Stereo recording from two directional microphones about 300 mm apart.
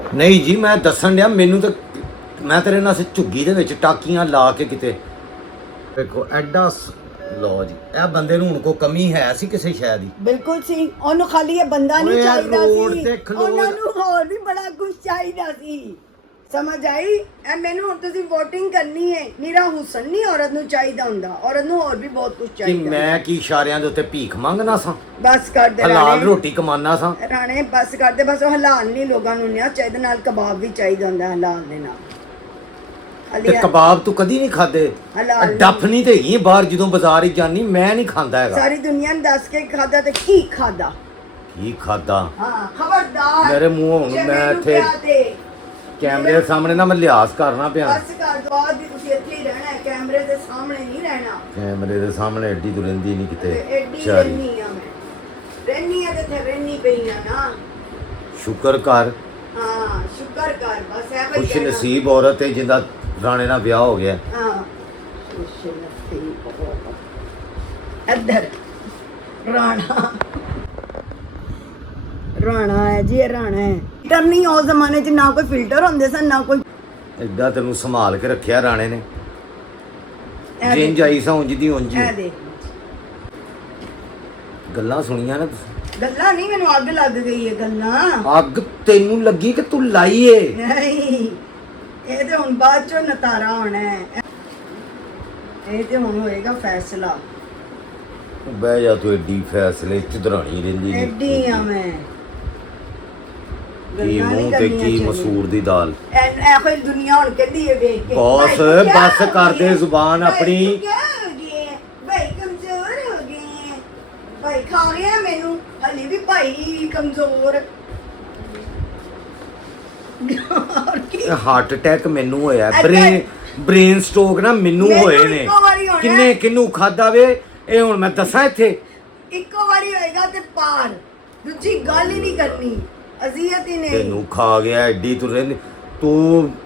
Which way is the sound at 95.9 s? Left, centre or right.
Right.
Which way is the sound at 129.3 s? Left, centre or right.
Right.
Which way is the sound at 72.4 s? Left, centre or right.
Centre.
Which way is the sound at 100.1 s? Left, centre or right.
Centre.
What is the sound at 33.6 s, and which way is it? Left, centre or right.
Speech, centre.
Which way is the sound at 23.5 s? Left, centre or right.
Centre.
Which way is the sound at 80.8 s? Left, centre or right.
Centre.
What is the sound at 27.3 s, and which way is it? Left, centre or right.
Speech, right.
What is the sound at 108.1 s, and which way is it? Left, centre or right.
Speech, centre.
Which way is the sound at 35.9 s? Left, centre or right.
Centre.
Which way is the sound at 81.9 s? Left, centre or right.
Right.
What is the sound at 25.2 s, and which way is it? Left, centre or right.
Speech, right.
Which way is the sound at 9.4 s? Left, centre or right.
Centre.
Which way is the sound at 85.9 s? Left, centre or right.
Right.